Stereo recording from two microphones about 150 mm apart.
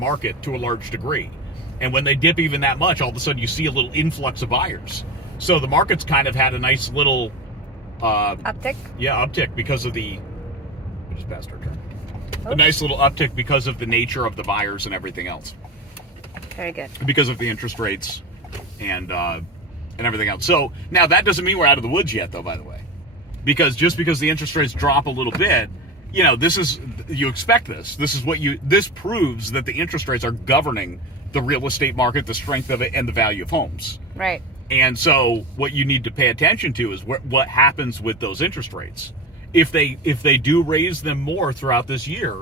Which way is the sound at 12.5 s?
30° left (ahead or behind).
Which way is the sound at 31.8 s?
25° left (ahead or behind).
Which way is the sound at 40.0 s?
25° left (ahead or behind).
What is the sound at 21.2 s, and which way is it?
Speech, 25° left (ahead or behind).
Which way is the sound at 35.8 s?
25° left (ahead or behind).